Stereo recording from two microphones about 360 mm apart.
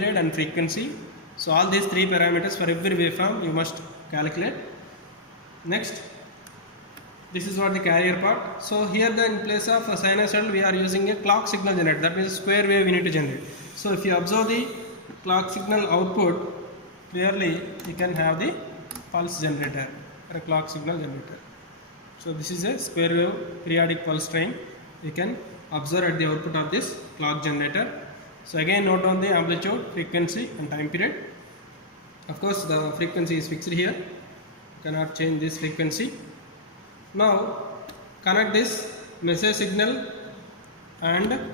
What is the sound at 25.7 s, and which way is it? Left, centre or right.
Speech, left.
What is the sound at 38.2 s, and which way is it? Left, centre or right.
A man's voice, left.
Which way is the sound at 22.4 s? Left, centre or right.
Left.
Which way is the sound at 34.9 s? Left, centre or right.
Left.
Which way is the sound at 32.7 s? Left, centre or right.
Left.